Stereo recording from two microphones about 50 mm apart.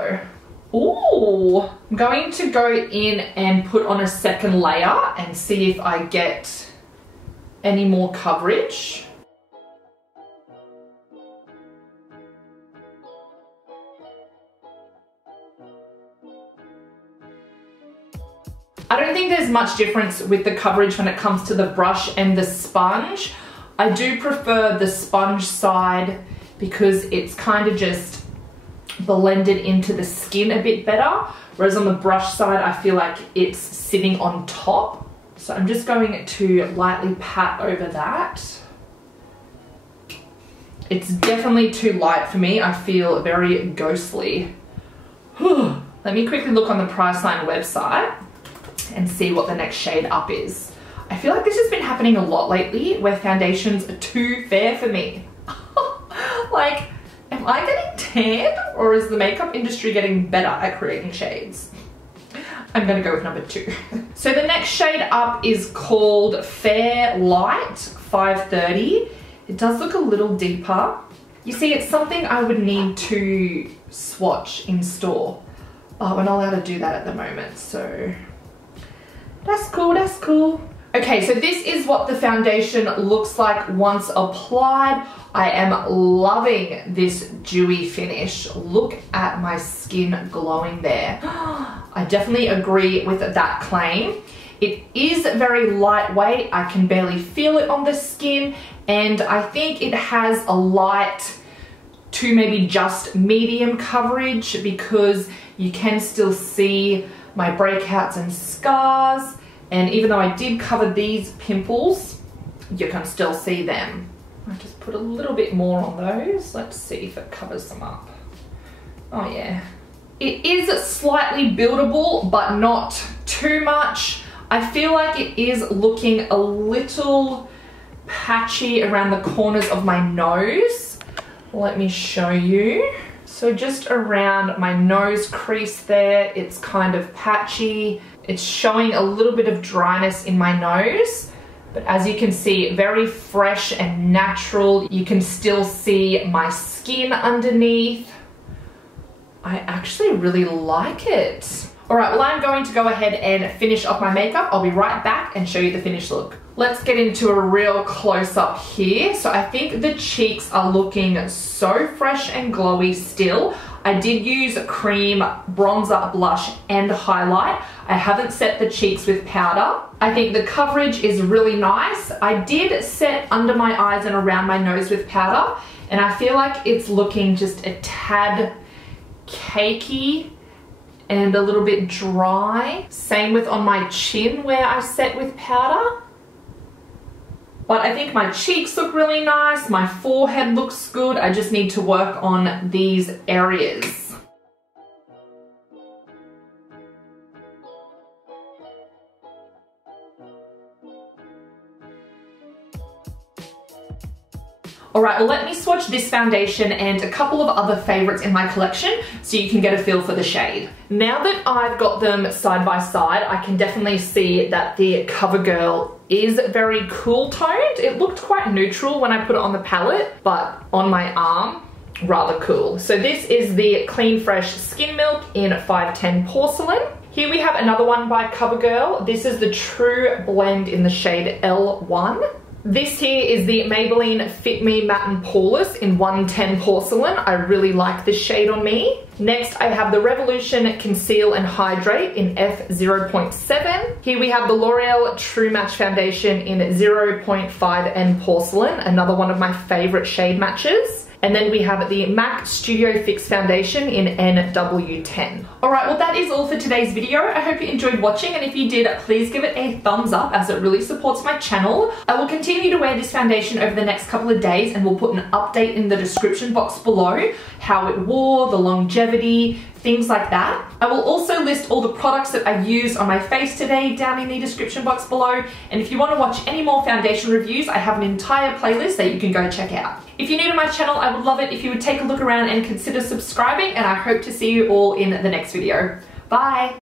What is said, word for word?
Ooh, I'm going to go in and put on a second layer and see if I get any more coverage. I don't think there's much difference with the coverage when it comes to the brush and the sponge. I do prefer the sponge side because it's kind of just blended into the skin a bit better, whereas on the brush side I feel like it's sitting on top. So I'm just going to lightly pat over that. It's definitely too light for me. I feel very ghostly. Let me quickly look on the Priceline website and see what the next shade up is. I feel like this has been happening a lot lately where foundations are too fair for me. Like, am I getting tanned or is the makeup industry getting better at creating shades? I'm gonna go with number two. So the next shade up is called Fair Light five thirty. It does look a little deeper. You see, it's something I would need to swatch in store, but we're not allowed to do that at the moment, so that's cool, that's cool. Okay, so this is what the foundation looks like once applied. I am loving this dewy finish. Look at my skin glowing there. I definitely agree with that claim. It is very lightweight. I can barely feel it on the skin, and I think it has a light to maybe just medium coverage because you can still see my breakouts and scars. And even though I did cover these pimples, you can still see them. I just put a little bit more on those. Let's see if it covers them up. Oh yeah. It is slightly buildable, but not too much. I feel like it is looking a little patchy around the corners of my nose. Let me show you. So just around my nose crease there, it's kind of patchy. It's showing a little bit of dryness in my nose, but as you can see, very fresh and natural. You can still see my skin underneath. I actually really like it. All right, well, I'm going to go ahead and finish off my makeup. I'll be right back and show you the finished look. Let's get into a real close-up here. So I think the cheeks are looking so fresh and glowy still. I did use cream, bronzer, blush, and highlight. I haven't set the cheeks with powder. I think the coverage is really nice. I did set under my eyes and around my nose with powder, and I feel like it's looking just a tad cakey and a little bit dry. Same with on my chin where I set with powder. But I think my cheeks look really nice, my forehead looks good. I just need to work on these areas. All right, well, let me swatch this foundation and a couple of other favorites in my collection so you can get a feel for the shade. Now that I've got them side by side, I can definitely see that the CoverGirl is very cool toned. It looked quite neutral when I put it on the palette, but on my arm, rather cool. So this is the Clean Fresh Skin Milk in five ten Porcelain. Here we have another one by CoverGirl. This is the True Blend in the shade L one. This here is the Maybelline Fit Me Matte and Poreless in one ten Porcelain. I really like this shade on me. Next, I have the Revolution Conceal and Hydrate in F zero point seven. Here we have the L'Oreal True Match Foundation in zero point five N Porcelain, another one of my favorite shade matches. And then we have the MAC Studio Fix Foundation in N W ten. Alright, well, that is all for today's video. I hope you enjoyed watching, and if you did, please give it a thumbs up as it really supports my channel. I will continue to wear this foundation over the next couple of days, and we'll put an update in the description box below, how it wore, the longevity, things like that. I will also list all the products that I used on my face today down in the description box below, and if you want to watch any more foundation reviews, I have an entire playlist that you can go check out. If you're new to my channel, I would love it if you would take a look around and consider subscribing, and I hope to see you all in the next video. Bye!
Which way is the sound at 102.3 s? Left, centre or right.
Centre.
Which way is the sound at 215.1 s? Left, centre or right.
Left.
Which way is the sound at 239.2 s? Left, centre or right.
Left.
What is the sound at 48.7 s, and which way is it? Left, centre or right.
Speech, centre.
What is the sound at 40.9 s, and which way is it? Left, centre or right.
Speech, centre.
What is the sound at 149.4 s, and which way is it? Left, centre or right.
A woman's voice, centre.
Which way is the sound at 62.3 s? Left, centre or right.
Centre.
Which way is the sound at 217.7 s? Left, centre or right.
Left.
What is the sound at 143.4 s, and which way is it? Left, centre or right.
A woman's voice, centre.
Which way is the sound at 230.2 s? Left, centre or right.
Left.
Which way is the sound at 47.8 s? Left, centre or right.
Centre.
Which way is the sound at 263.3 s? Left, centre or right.
Centre.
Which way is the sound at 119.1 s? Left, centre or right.
Centre.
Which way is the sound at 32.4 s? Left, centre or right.
Centre.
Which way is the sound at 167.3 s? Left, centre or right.
Centre.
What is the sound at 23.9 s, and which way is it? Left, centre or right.
Speech, centre.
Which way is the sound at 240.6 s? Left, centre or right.
Left.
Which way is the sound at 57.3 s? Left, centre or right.
Centre.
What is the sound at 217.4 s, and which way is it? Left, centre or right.
Speech, centre.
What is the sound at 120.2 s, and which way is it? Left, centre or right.
A woman's voice, centre.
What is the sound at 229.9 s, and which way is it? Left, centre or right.
Speech, centre.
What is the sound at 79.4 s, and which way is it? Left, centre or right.
A woman's voice, centre.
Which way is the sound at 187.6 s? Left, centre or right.
Centre.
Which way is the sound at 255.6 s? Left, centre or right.
Centre.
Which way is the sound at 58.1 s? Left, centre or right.
Centre.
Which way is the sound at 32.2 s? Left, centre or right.
Centre.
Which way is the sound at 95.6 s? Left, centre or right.
Centre.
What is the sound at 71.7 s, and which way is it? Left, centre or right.
A woman's voice, centre.